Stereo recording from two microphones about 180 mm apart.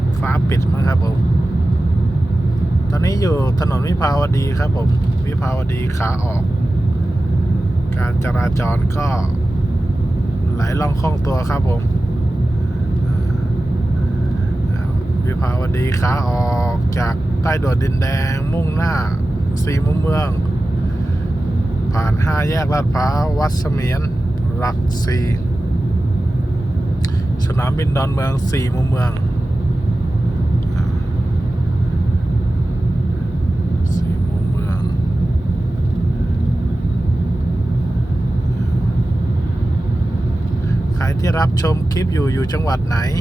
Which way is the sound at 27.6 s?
15° left (ahead or behind).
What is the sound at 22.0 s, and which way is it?
Speech, 15° left (ahead or behind).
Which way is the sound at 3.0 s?
20° left (ahead or behind).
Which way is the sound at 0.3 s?
15° left (ahead or behind).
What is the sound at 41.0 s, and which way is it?
Speech, 20° left (ahead or behind).